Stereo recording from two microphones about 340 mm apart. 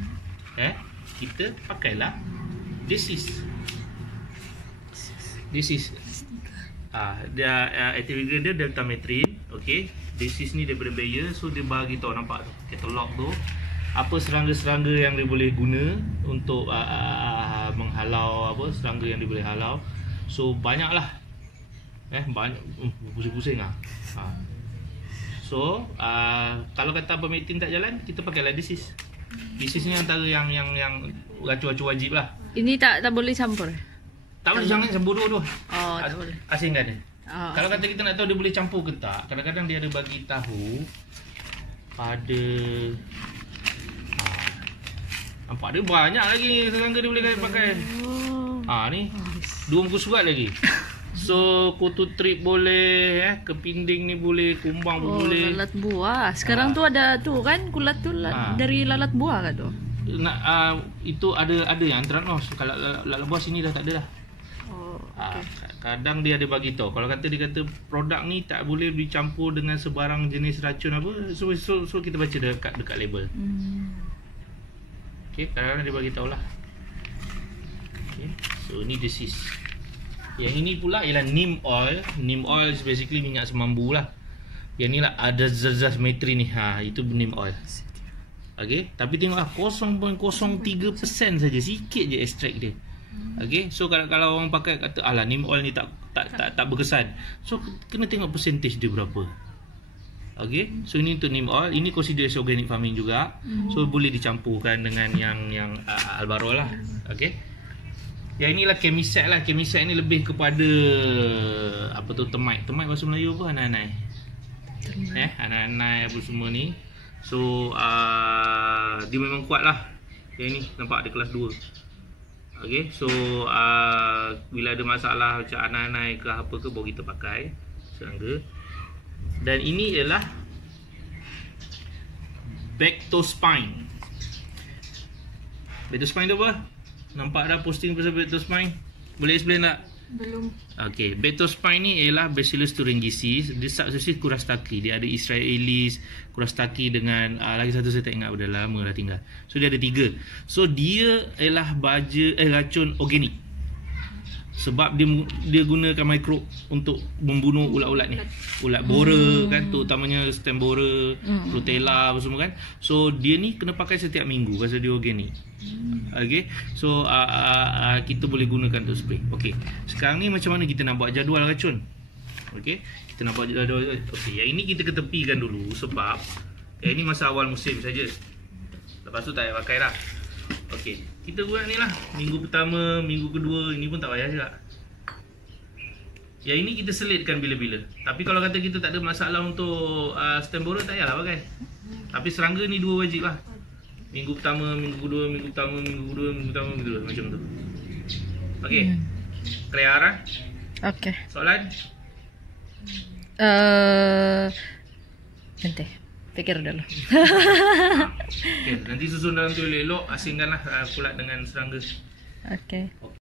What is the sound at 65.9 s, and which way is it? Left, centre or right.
A man's voice, centre.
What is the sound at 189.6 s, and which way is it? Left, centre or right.
Speech, centre.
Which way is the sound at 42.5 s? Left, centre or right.
Right.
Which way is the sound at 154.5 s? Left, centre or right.
Right.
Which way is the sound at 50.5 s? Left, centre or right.
Centre.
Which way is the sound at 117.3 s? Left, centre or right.
Centre.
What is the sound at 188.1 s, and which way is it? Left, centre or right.
A man's voice, centre.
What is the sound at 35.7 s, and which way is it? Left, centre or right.
Speech, centre.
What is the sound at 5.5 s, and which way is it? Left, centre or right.
A man's voice, centre.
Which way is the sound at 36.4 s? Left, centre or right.
Centre.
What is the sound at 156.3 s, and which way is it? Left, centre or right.
Speech, right.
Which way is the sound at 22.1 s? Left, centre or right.
Centre.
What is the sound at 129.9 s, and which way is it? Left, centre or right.
Speech, centre.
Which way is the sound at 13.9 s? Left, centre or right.
Centre.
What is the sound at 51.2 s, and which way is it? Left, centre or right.
A man's voice, right.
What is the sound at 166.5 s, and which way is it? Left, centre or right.
Speech, right.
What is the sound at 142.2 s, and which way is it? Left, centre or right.
Speech, right.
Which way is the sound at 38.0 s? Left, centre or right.
Centre.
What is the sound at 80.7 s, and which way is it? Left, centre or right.
Speech, centre.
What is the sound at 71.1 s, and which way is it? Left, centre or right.
Speech, right.